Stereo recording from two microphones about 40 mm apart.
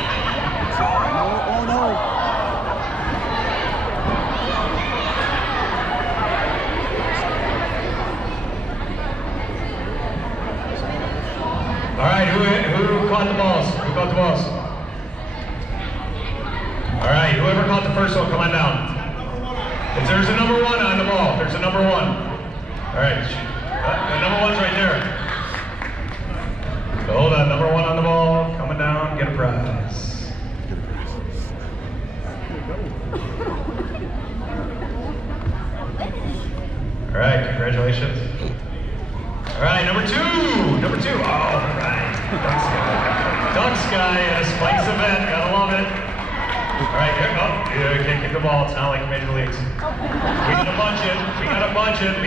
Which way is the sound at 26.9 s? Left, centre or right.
Left.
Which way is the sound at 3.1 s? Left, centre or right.
Left.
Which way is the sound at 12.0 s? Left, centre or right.
Left.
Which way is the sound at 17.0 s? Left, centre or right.
Left.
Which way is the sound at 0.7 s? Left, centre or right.
Left.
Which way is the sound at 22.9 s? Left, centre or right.
Left.